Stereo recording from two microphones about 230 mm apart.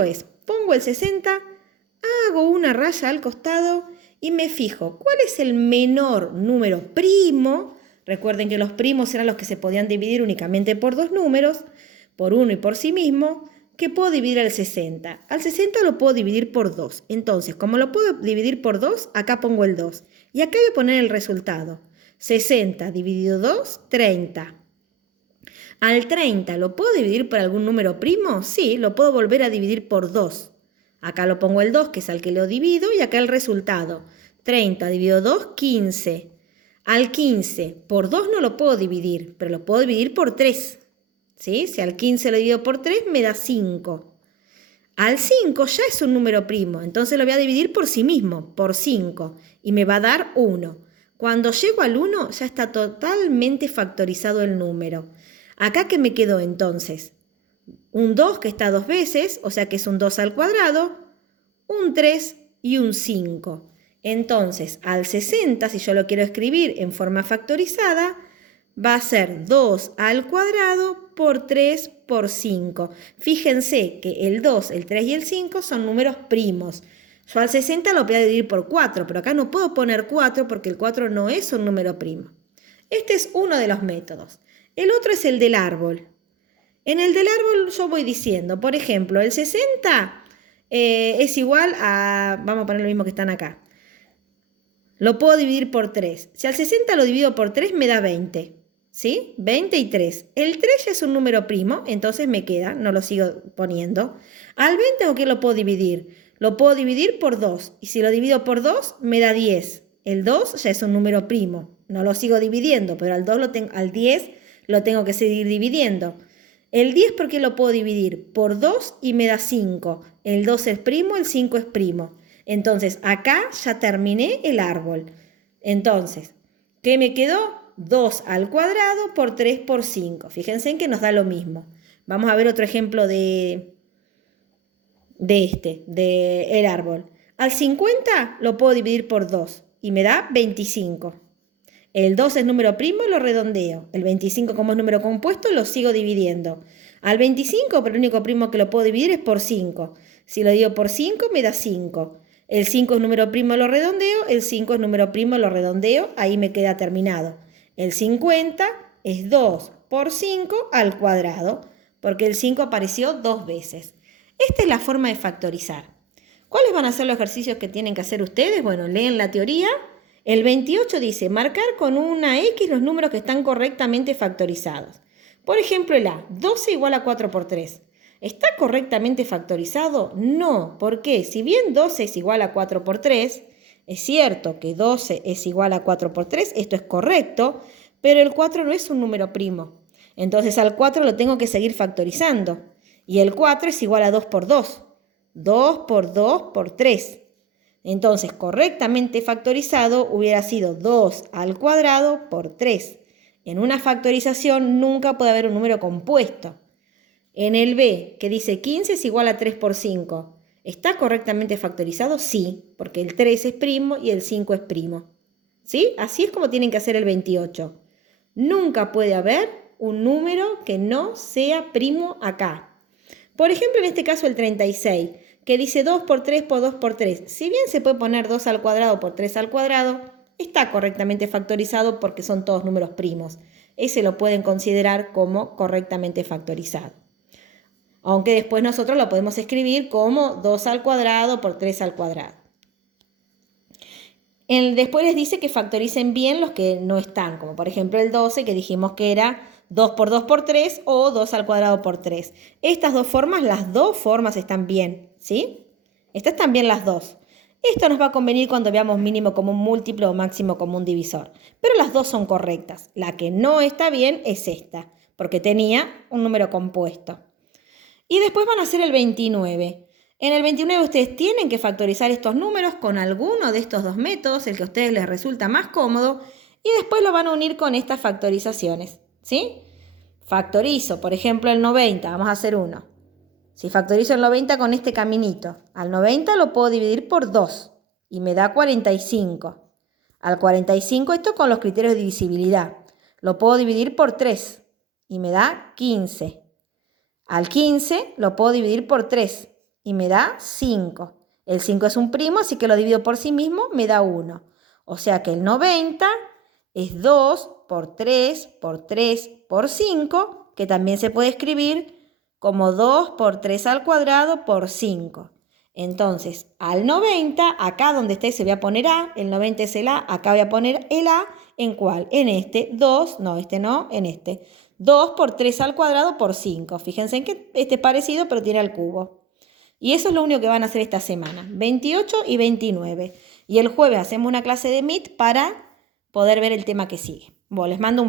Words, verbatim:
es, pongo el sesenta, hago una raya al costado y me fijo cuál es el menor número primo. Recuerden que los primos eran los que se podían dividir únicamente por dos números, por uno y por sí mismo, que puedo dividir al sesenta. Al sesenta lo puedo dividir por dos. Entonces, como lo puedo dividir por dos, acá pongo el dos. Y acá voy a poner el resultado. sesenta dividido dos, treinta. Al treinta, ¿lo puedo dividir por algún número primo? Sí, lo puedo volver a dividir por dos. Acá lo pongo el dos, que es al que lo divido, y acá el resultado. treinta dividido dos, quince. Al quince, por dos no lo puedo dividir, pero lo puedo dividir por tres. ¿Sí? Si al quince lo divido por tres, me da cinco. Al cinco ya es un número primo, entonces lo voy a dividir por sí mismo, por cinco, y me va a dar uno. Cuando llego al uno, ya está totalmente factorizado el número. Acá, ¿qué me quedó entonces? Un dos que está dos veces, o sea que es un dos al cuadrado, un tres y un cinco. Entonces, al sesenta, si yo lo quiero escribir en forma factorizada, va a ser dos al cuadrado por tres por cinco. Fíjense que el dos, el tres y el cinco son números primos. Yo al sesenta lo voy a dividir por cuatro, pero acá no puedo poner cuatro porque el cuatro no es un número primo. Este es uno de los métodos. El otro es el del árbol. En el del árbol yo voy diciendo, por ejemplo, el sesenta eh, es igual a, vamos a poner lo mismo que están acá. Lo puedo dividir por tres. Si al sesenta lo divido por tres me da veinte. ¿Sí? veinte y tres. El tres ya es un número primo, entonces me queda, no lo sigo poniendo. Al veinte, ¿con qué lo puedo dividir? Lo puedo dividir por dos. Y si lo divido por dos, me da diez. El dos ya es un número primo. No lo sigo dividiendo, pero al, dos lo tengo, al diez lo tengo que seguir dividiendo. El diez, ¿por qué lo puedo dividir? Por dos y me da cinco. El dos es primo, el cinco es primo. Entonces, acá ya terminé el árbol. Entonces, ¿qué me quedó? dos al cuadrado por tres por cinco. Fíjense en que nos da lo mismo. Vamos a ver otro ejemplo de, de este, del árbol. Al cincuenta lo puedo dividir por dos y me da veinticinco. El dos es número primo y lo redondeo. El veinticinco, como es número compuesto, lo sigo dividiendo. Al veinticinco, pero el único primo que lo puedo dividir es por cinco. Si lo divido por cinco, me da cinco. El cinco es número primo, lo redondeo. El cinco es número primo, lo redondeo. Ahí me queda terminado. El cincuenta es dos por cinco al cuadrado, porque el cinco apareció dos veces. Esta es la forma de factorizar. ¿Cuáles van a ser los ejercicios que tienen que hacer ustedes? Bueno, leen la teoría. El veintiocho dice, marcar con una X los números que están correctamente factorizados. Por ejemplo, el A, doce igual a cuatro por tres. ¿Está correctamente factorizado? No. ¿Por qué? Si bien doce es igual a cuatro por tres... Es cierto que doce es igual a cuatro por tres, esto es correcto, pero el cuatro no es un número primo. Entonces al cuatro lo tengo que seguir factorizando. Y el cuatro es igual a dos por dos. dos por dos por tres. Entonces, correctamente factorizado hubiera sido dos al cuadrado por tres. En una factorización nunca puede haber un número compuesto. En el B, que dice quince es igual a tres por cinco. ¿Está correctamente factorizado? Sí, porque el tres es primo y el cinco es primo. ¿Sí? Así es como tienen que hacer el veintiocho. Nunca puede haber un número que no sea primo acá. Por ejemplo, en este caso el treinta y seis, que dice dos por tres por dos por tres. Si bien se puede poner dos al cuadrado por tres al cuadrado, está correctamente factorizado porque son todos números primos. Ese lo pueden considerar como correctamente factorizado. Aunque después nosotros lo podemos escribir como dos al cuadrado por tres al cuadrado. El, después les dice que factoricen bien los que no están, como por ejemplo el doce, que dijimos que era dos por dos por tres o dos al cuadrado por tres. Estas dos formas, las dos formas están bien, ¿sí? Estas están bien las dos. Esto nos va a convenir cuando veamos mínimo común múltiplo o máximo común divisor. Pero las dos son correctas. La que no está bien es esta, porque tenía un número compuesto. Y después van a hacer el veintinueve. En el veintinueve ustedes tienen que factorizar estos números con alguno de estos dos métodos, el que a ustedes les resulta más cómodo, y después lo van a unir con estas factorizaciones, ¿sí? Factorizo, por ejemplo, el noventa, vamos a hacer uno. Si factorizo el noventa con este caminito, al noventa lo puedo dividir por dos y me da cuarenta y cinco. Al cuarenta y cinco, esto con los criterios de divisibilidad, lo puedo dividir por tres y me da quince. Al quince lo puedo dividir por tres y me da cinco. El cinco es un primo, así que lo divido por sí mismo, me da uno. O sea que el noventa es dos por tres por tres por cinco, que también se puede escribir como dos por tres al cuadrado por cinco. Entonces, al noventa, acá donde esté se voy a poner A, el noventa es el A, acá voy a poner el A, ¿en cuál? En este, dos, no, este no, en este. dos por tres al cuadrado por cinco. Fíjense en que este es parecido, pero tiene al cubo. Y eso es lo único que van a hacer esta semana, veintiocho y veintinueve. Y el jueves hacemos una clase de Meet para poder ver el tema que sigue. Bueno, les mando un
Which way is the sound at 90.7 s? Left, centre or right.
Right.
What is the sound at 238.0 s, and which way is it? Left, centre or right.
Speech, right.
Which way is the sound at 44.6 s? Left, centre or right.
Right.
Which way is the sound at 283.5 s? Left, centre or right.
Right.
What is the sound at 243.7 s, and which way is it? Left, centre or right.
Speech, right.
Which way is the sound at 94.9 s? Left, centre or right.
Right.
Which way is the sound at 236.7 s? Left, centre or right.
Right.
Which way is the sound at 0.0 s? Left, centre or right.
Right.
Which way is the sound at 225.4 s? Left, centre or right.
Right.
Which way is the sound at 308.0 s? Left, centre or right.
Right.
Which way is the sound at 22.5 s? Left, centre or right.
Right.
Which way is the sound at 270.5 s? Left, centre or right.
Right.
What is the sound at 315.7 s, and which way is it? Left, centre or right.
A woman's voice, right.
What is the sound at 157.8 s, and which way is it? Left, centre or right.
A woman's voice, right.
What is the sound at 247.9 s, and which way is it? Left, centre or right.
A woman's voice, right.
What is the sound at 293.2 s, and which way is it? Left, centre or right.
Speech, right.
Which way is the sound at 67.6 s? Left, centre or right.
Right.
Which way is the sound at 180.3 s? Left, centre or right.
Right.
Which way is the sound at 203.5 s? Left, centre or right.
Right.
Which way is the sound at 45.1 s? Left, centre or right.
Right.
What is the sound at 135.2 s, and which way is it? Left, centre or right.
A woman's voice, right.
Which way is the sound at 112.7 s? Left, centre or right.
Right.